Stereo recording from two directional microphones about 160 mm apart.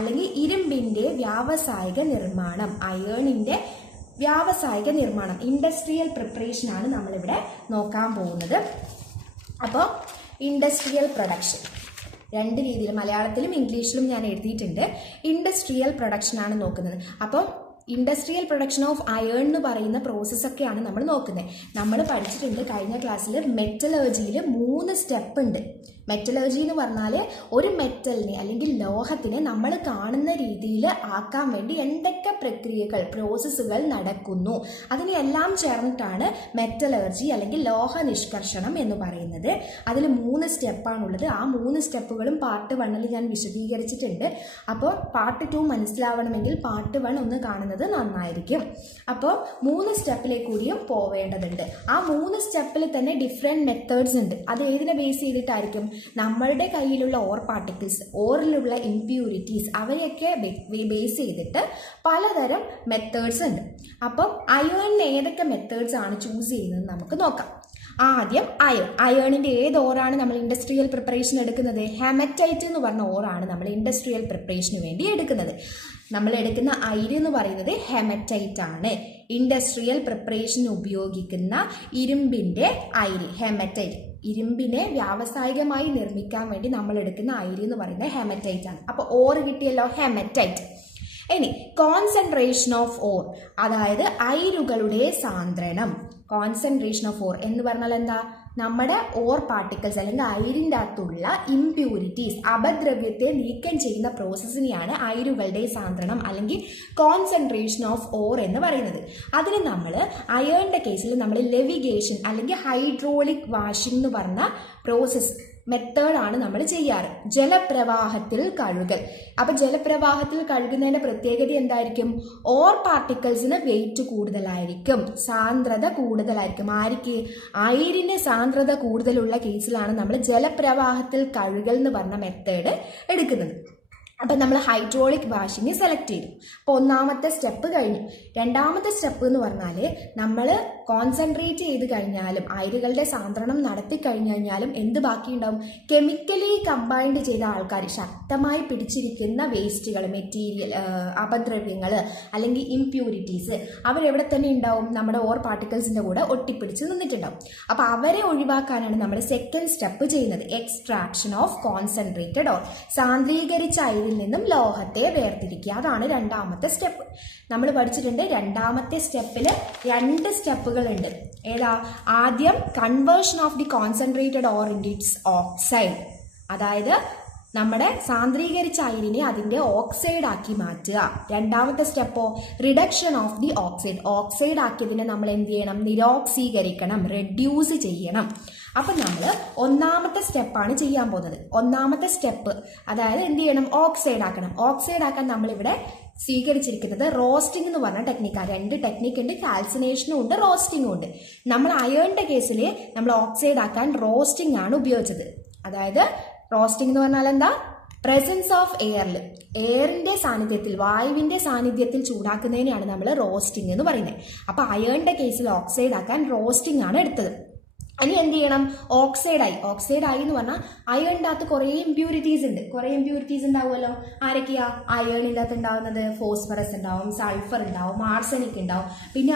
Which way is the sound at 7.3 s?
30° left (ahead or behind).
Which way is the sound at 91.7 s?
35° left (ahead or behind).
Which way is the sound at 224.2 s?
35° left (ahead or behind).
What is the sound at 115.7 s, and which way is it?
A woman's voice, 30° left (ahead or behind).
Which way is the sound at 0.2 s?
30° left (ahead or behind).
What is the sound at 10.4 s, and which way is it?
A woman's voice, 25° left (ahead or behind).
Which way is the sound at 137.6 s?
20° left (ahead or behind).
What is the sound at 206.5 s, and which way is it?
A woman's voice, 30° left (ahead or behind).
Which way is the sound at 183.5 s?
30° left (ahead or behind).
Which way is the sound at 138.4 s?
30° left (ahead or behind).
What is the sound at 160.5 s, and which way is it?
A woman's voice, 30° left (ahead or behind).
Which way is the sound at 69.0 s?
30° left (ahead or behind).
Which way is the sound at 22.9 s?
25° left (ahead or behind).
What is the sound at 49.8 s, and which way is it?
A woman's voice, 25° left (ahead or behind).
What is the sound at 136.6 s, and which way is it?
A woman's voice, 25° left (ahead or behind).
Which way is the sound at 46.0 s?
20° left (ahead or behind).